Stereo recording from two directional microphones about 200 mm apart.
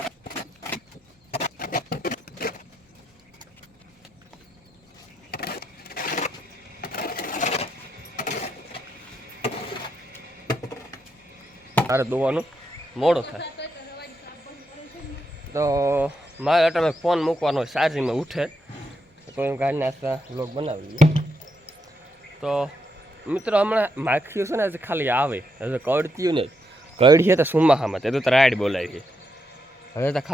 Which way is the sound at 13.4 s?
60° left (ahead or behind).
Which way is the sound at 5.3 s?
50° left (ahead or behind).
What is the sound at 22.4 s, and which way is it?
Speech, 5° right (ahead or behind).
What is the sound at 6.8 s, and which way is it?
Sewing machine, 50° left (ahead or behind).